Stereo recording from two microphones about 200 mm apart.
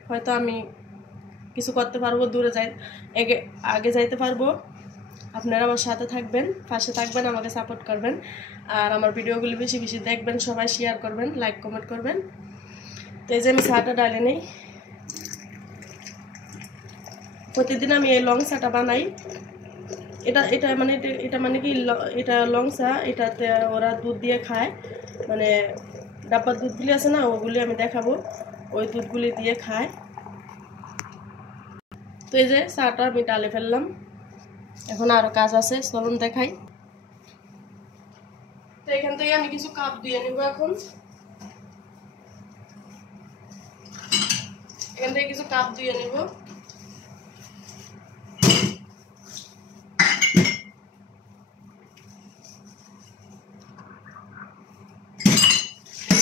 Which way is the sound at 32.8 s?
35° left (ahead or behind).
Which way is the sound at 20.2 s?
15° right (ahead or behind).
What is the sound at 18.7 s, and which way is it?
A woman's voice, 15° right (ahead or behind).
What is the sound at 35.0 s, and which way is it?
A woman's voice, 20° right (ahead or behind).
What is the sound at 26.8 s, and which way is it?
A woman's voice, 15° right (ahead or behind).